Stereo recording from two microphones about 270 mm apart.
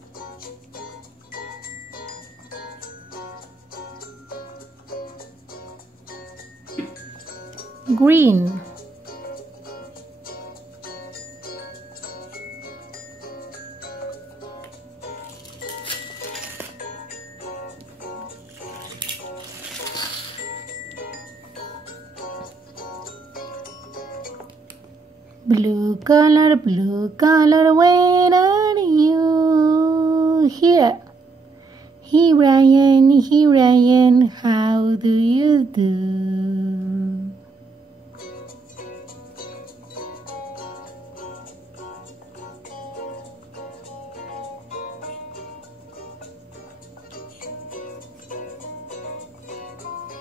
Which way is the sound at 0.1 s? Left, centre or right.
Left.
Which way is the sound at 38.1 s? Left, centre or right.
Left.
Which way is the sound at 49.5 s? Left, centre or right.
Left.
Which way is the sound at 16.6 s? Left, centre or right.
Centre.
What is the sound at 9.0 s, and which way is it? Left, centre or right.
Music, left.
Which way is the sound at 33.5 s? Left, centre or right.
Centre.